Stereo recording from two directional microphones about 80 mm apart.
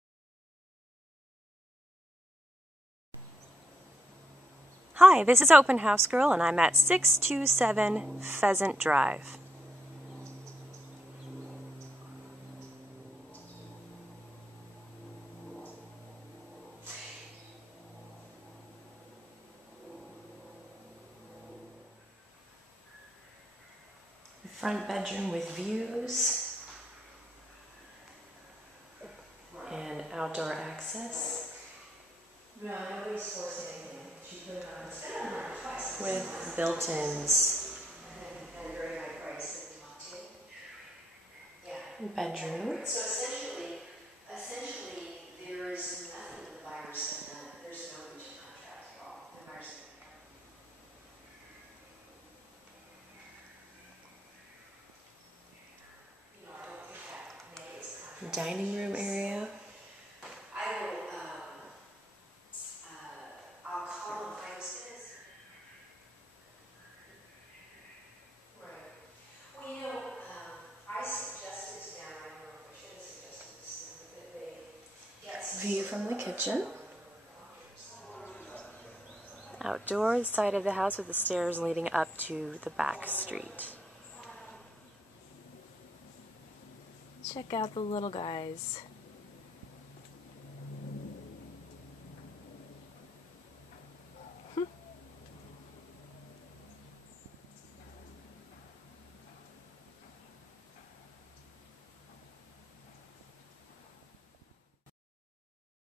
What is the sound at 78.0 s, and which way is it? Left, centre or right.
Music, centre.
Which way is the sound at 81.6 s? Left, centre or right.
Centre.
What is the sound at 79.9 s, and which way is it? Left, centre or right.
A woman's voice, centre.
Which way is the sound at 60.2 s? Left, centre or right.
Centre.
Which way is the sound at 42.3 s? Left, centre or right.
Centre.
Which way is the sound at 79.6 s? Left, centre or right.
Centre.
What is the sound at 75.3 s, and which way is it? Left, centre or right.
Speech, centre.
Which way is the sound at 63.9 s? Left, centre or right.
Centre.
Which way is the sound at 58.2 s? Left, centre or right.
Centre.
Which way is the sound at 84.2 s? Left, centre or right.
Centre.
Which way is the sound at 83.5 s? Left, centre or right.
Left.